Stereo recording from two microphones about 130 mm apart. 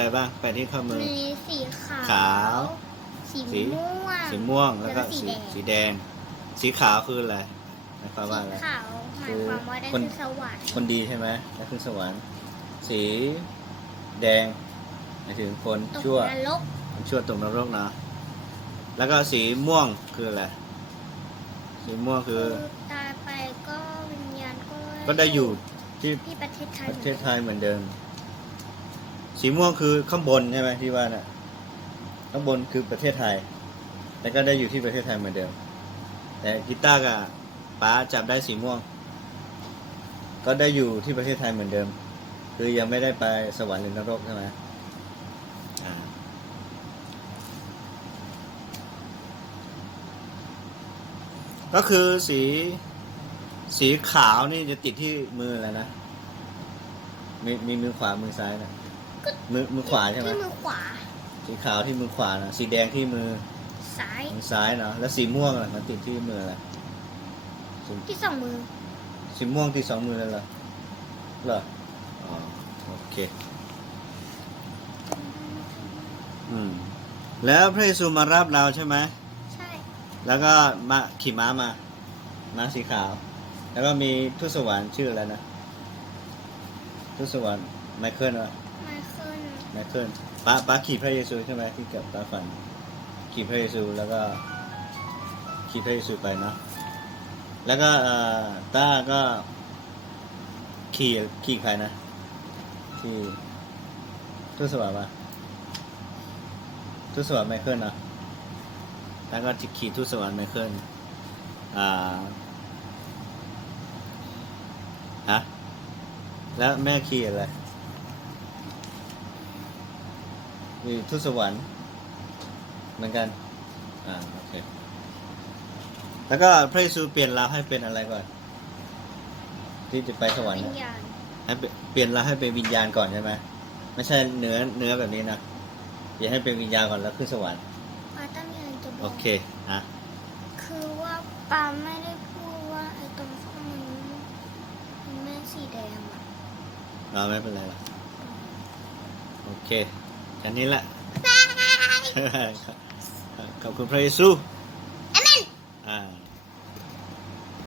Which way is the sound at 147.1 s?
45° right (ahead or behind).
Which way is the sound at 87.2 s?
40° right (ahead or behind).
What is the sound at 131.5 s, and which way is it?
Speech, 45° right (ahead or behind).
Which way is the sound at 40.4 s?
35° right (ahead or behind).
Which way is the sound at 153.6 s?
50° right (ahead or behind).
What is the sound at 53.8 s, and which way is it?
Speech, 40° right (ahead or behind).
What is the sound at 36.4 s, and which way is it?
Speech, 40° right (ahead or behind).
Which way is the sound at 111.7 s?
45° right (ahead or behind).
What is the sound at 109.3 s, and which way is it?
Speech, 45° right (ahead or behind).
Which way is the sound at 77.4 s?
35° right (ahead or behind).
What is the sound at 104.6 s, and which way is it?
Speech, 40° right (ahead or behind).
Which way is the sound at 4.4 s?
45° right (ahead or behind).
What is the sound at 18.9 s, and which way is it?
A man's voice, 45° right (ahead or behind).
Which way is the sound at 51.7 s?
45° right (ahead or behind).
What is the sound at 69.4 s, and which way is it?
A man's voice, 35° right (ahead or behind).